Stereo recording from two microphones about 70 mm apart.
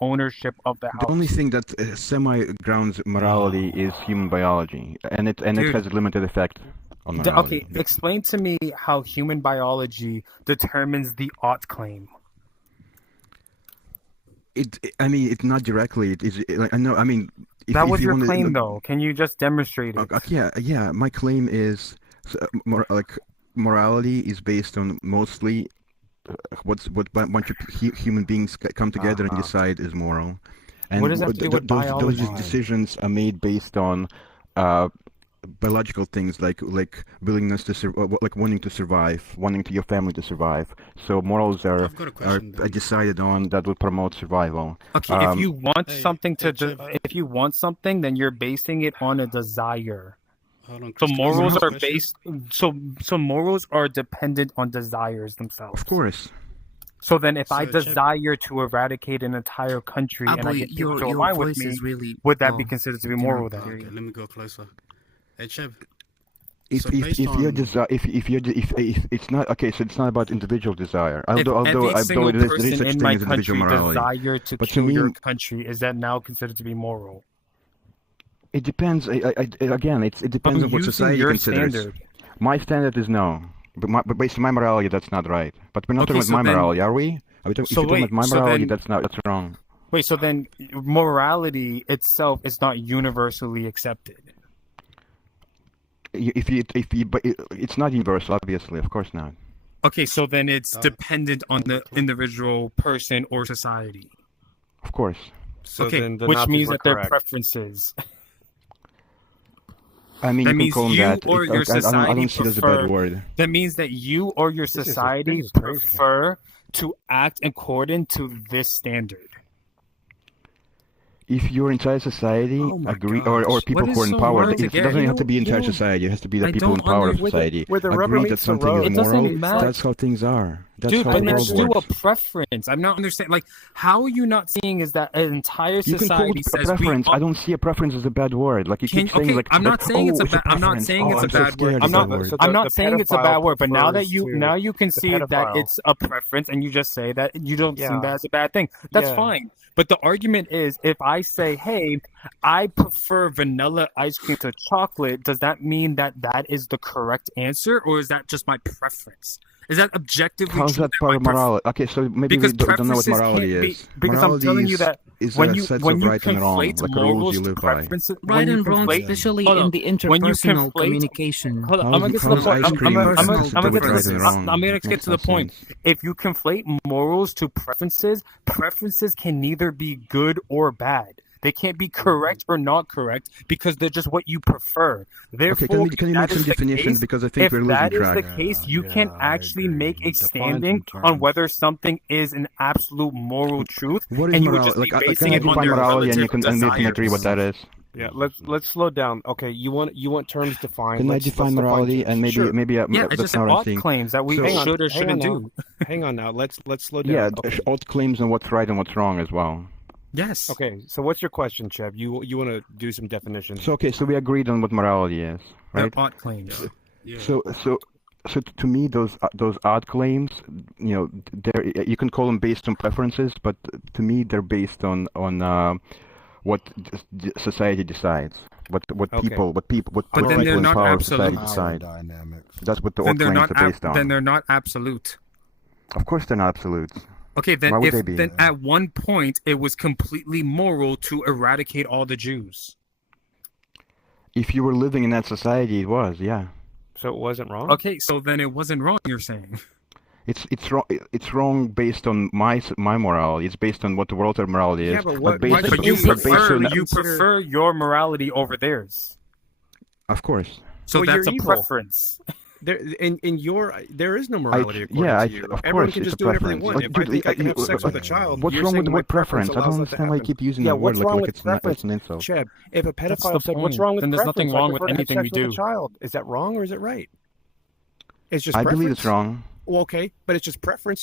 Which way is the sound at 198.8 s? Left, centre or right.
Left.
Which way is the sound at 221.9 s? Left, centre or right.
Centre.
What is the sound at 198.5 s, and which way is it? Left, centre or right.
Speech, centre.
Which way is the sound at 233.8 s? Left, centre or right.
Right.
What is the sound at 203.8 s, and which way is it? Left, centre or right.
Speech, left.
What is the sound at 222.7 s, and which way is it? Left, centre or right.
Speech, centre.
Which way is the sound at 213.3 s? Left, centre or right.
Left.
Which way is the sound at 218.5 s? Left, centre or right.
Right.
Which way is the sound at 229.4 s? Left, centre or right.
Right.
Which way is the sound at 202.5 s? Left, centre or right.
Right.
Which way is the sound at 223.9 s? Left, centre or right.
Right.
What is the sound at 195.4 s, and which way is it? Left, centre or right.
Speech, right.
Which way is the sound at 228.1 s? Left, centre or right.
Right.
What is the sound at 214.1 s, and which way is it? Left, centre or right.
Speech, right.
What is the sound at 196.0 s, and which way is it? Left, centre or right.
Speech, centre.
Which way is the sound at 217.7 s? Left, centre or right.
Centre.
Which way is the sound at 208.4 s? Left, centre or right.
Right.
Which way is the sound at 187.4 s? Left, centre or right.
Left.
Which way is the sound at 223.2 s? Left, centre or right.
Right.